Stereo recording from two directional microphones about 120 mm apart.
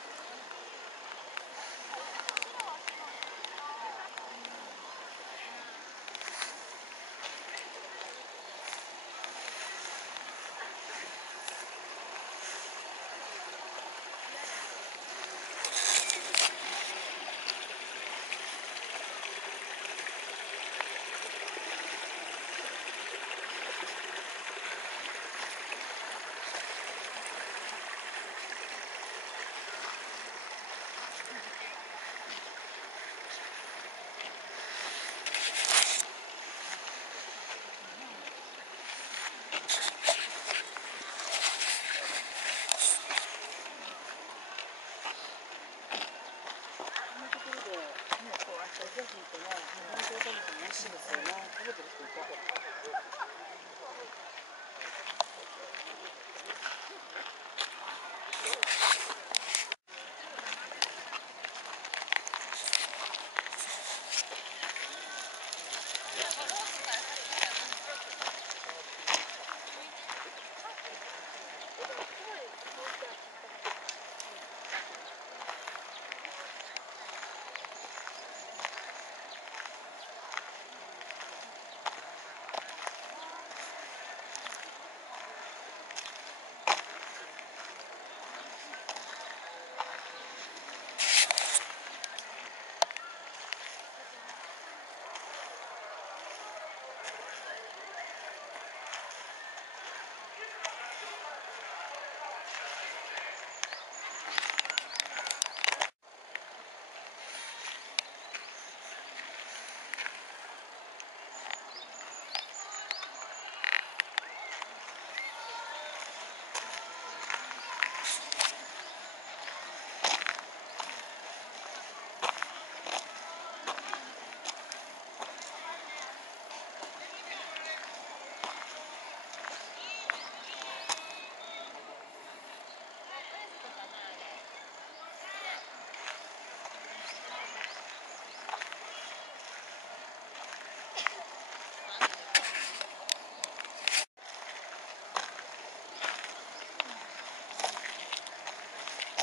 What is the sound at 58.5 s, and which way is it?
Zipper, 20° right (ahead or behind).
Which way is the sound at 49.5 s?
5° right (ahead or behind).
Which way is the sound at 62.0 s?
20° right (ahead or behind).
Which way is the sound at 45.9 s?
15° left (ahead or behind).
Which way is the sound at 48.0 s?
20° right (ahead or behind).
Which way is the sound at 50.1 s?
10° right (ahead or behind).